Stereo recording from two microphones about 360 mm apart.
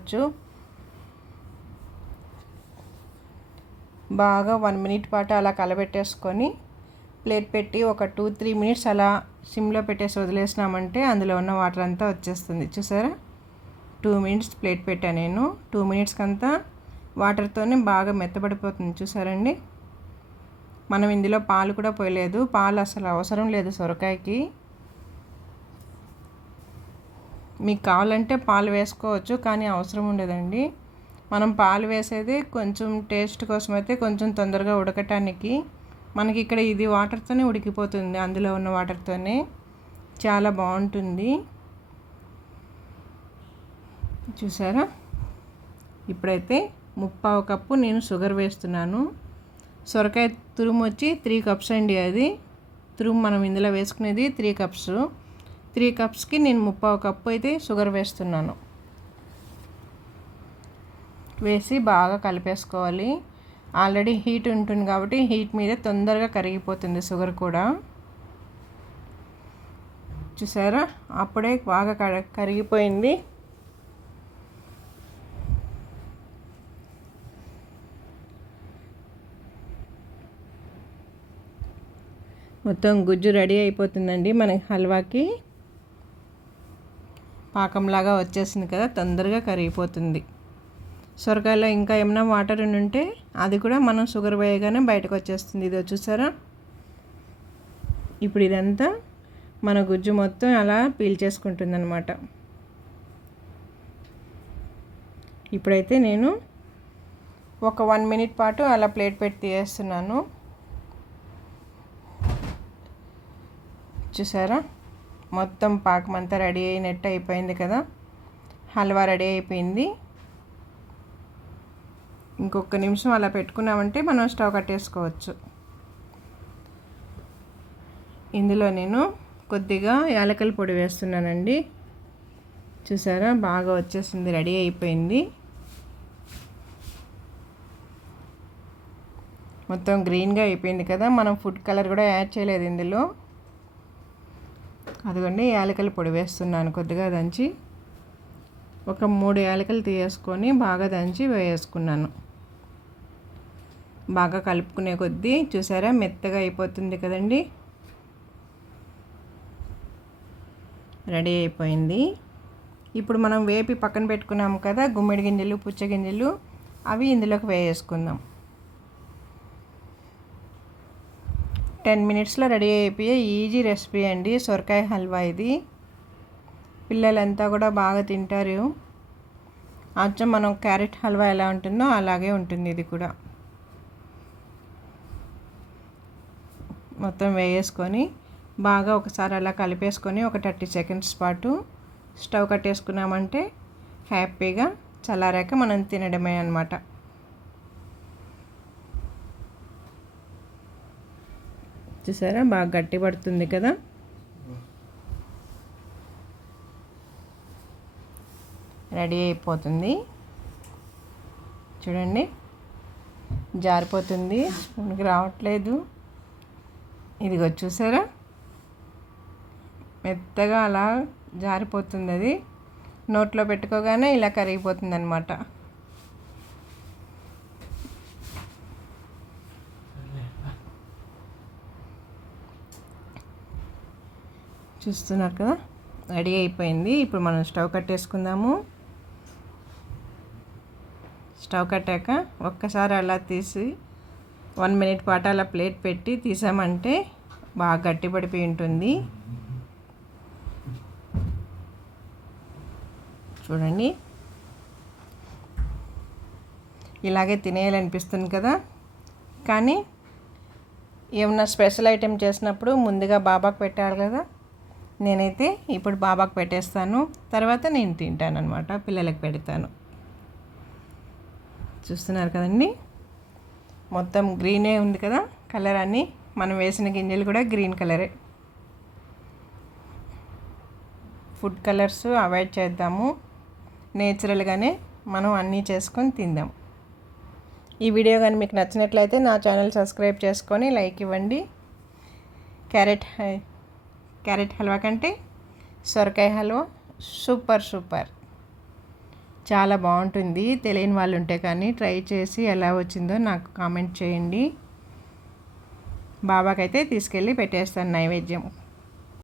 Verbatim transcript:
బాగా one minute పాటు అలా కలబెట్టేసుకొని ప్లేట్ పెట్టి ఒక టూ త్రీ మినిట్స్ అలా సిమ్లో పెట్టేసి వదిలేసినామంటే అందులో ఉన్న వాటర్ అంతా వచ్చేస్తుంది. చూసారా, టూ మినిట్స్ ప్లేట్ పెట్టాను నేను. టూ మినిట్స్కి అంతా వాటర్తోనే బాగా మెత్తబడిపోతుంది. చూసారండి, మనం ఇందులో పాలు కూడా పోయలేదు. పాలు అసలు అవసరం లేదు సొరకాయకి. మీకు కావాలంటే పాలు వేసుకోవచ్చు, కానీ అవసరం ఉండదండి. మనం పాలు వేసేది కొంచెం టేస్ట్ కోసం అయితే, కొంచెం తొందరగా ఉడకటానికి. మనకి ఇక్కడ ఇది వాటర్తోనే ఉడికిపోతుంది, అందులో ఉన్న వాటర్తోనే చాలా బాగుంటుంది. చూసారా, ఇప్పుడైతే ముప్పావు కప్పు నేను షుగర్ వేస్తున్నాను. సొరకాయ తురుము వచ్చి త్రీ కప్స్ అండి. అది తురుము మనం ఇందులో వేసుకునేది త్రీ కప్స్. త్రీ కప్స్కి నేను ముప్పావు కప్పు అయితే షుగర్ వేస్తున్నాను. వేసి బాగా కలిపేసుకోవాలి. ఆల్రెడీ హీట్ ఉంటుంది కాబట్టి హీట్ మీద తొందరగా కరిగిపోతుంది షుగర్ కూడా. చూసారా, అప్పుడే బాగా కరిగిపోయింది. మొత్తం గుజ్జు రెడీ అయిపోతుందండి మనకి హల్వాకి. పాకంలాగా వచ్చేసింది కదా, తొందరగా కరిగిపోతుంది. సొరకాయలో ఇంకా ఏమైనా వాటర్ ఉంటే అది కూడా మనం షుగర్ వేయగానే బయటకు వచ్చేస్తుంది. ఇదో చూసారా, ఇప్పుడు ఇదంతా మన గుజ్జు మొత్తం అలా పీల్చేసుకుంటుంది అన్నమాట. ఇప్పుడైతే నేను ఒక వన్ మినిట్ పాటు అలా ప్లేట్ పెట్టి తీయేస్తున్నాను. చూసారా, మొత్తం పాకం అంతా రెడీ అయినట్టు అయిపోయింది కదా, హల్వా రెడీ అయిపోయింది. ఇంకొక నిమిషం అలా పెట్టుకున్నామంటే మనం స్టవ్ కట్టేసుకోవచ్చు. ఇందులో నేను కొద్దిగా యాలకుల పొడి వేస్తున్నానండి. చూసారా, బాగా వచ్చేసింది, రెడీ అయిపోయింది. మొత్తం గ్రీన్గా అయిపోయింది కదా. మనం ఫుడ్ కలర్ కూడా యాడ్ చేయలేదు ఇందులో. అదిగోండి, యాలకుల పొడి వేస్తున్నాను కొద్దిగా దంచి. ఒక మూడు యాలకులు తీసేసుకొని బాగా దంచి వేసుకున్నాను. బాగా కలుపుకునే కొద్దీ చూసారా మెత్తగా అయిపోతుంది కదండి. రెడీ అయిపోయింది. ఇప్పుడు మనం వేపి పక్కన పెట్టుకున్నాము కదా గుమ్మడి గింజలు, పుచ్చగింజలు, అవి ఇందులోకి వేసేసుకుందాం. టెన్ మినిట్స్లో రెడీ అయిపోయే ఈజీ రెసిపీ అండి సొరకాయ హల్వా. ఇది పిల్లలంతా కూడా బాగా తింటారు. అచ్చం మనం క్యారెట్ హల్వా ఎలా ఉంటుందో అలాగే ఉంటుంది ఇది కూడా. మొత్తం వేసుకొని బాగా ఒకసారి అలా కలిపేసుకొని ఒక థర్టీ సెకండ్స్ పాటు స్టవ్ కట్టేసుకున్నామంటే హ్యాపీగా చల్లారాక మనం తినడమే అన్నమాట. చూసారా బాగా గట్టి పడుతుంది కదా. రెడీ అయిపోతుంది చూడండి, జారిపోతుంది, స్పూన్కి రావట్లేదు. ఇదిగో చూసారా మెత్తగా అలా జారిపోతుంది. అది నోట్లో పెట్టుకోగానే ఇలా కరిగిపోతుంది అన్నమాట. చూస్తున్నారు కదా రెడీ అయిపోయింది. ఇప్పుడు మనం స్టవ్ కట్టేసుకుందాము. స్టవ్ కట్టాక ఒక్కసారి అలా తీసి వన్ మినిట్ పాటు అలా ప్లేట్ పెట్టి తీసామంటే బాగా గట్టిపడిపోయి ఉంటుంది. చూడండి ఇలాగే తినేయాలనిపిస్తుంది కదా. కానీ ఏమన్నా స్పెషల్ ఐటెం చేసినప్పుడు ముందుగా బాబాకు పెట్టాలి కదా. నేనైతే ఇప్పుడు బాబాకు పెట్టేస్తాను, తర్వాత నేను తింటాను అనమాట, పిల్లలకు పెడతాను. చూస్తున్నారు కదండి మొత్తం గ్రీనే ఉంది కదా కలర్. అన్నీ మనం వేసిన గింజలు కూడా గ్రీన్ కలరే. ఫుడ్ కలర్స్ అవాయిడ్ చేద్దాము, నేచురల్గానే మనం అన్నీ చేసుకొని తిందాం. ఈ వీడియో కానీ మీకు నచ్చినట్లయితే నా ఛానల్ సబ్స్క్రైబ్ చేసుకొని లైక్ ఇవ్వండి. క్యారెట్ క్యారెట్ హల్వా కంటే సొరకాయ హల్వా సూపర్ సూపర్ చాలా బాగుంటుంది. తెలియని వాళ్ళు ఉంటే కానీ ట్రై చేసి ఎలా వచ్చిందో నాకు కామెంట్ చేయండి. బాబాకైతే తీసుకెళ్ళి పెట్టేస్తాను నైవేద్యం.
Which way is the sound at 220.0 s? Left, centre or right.
Centre.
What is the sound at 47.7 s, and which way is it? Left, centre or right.
A woman's voice, centre.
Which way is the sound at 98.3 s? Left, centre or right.
Centre.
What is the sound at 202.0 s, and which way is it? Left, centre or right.
A woman's voice, centre.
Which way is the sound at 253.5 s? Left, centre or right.
Centre.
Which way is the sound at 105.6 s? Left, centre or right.
Centre.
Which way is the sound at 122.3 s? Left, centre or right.
Centre.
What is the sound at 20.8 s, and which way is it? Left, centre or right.
A woman's voice, centre.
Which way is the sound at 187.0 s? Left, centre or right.
Centre.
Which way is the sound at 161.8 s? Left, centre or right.
Centre.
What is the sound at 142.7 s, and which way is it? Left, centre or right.
Speech, centre.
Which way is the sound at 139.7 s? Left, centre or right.
Centre.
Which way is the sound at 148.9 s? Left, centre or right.
Centre.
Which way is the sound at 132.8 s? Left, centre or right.
Centre.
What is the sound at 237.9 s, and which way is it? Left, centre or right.
Speech, centre.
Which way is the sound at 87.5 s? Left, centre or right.
Centre.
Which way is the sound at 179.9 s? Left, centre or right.
Centre.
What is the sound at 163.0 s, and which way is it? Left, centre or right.
Speech, centre.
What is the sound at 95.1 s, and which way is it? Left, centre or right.
A woman's voice, centre.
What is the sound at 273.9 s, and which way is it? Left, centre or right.
A woman's voice, centre.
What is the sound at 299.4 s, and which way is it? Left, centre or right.
Speech, centre.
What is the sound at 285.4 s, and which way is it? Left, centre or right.
Speech, centre.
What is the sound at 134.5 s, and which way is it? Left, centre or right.
Speech, centre.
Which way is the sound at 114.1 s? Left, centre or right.
Centre.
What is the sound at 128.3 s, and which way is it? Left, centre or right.
A woman's voice, centre.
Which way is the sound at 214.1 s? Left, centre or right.
Centre.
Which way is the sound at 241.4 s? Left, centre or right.
Centre.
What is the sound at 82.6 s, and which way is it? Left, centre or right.
Speech, centre.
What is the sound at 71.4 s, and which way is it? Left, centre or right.
Speech, centre.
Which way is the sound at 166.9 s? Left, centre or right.
Centre.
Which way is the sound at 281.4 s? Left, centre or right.
Centre.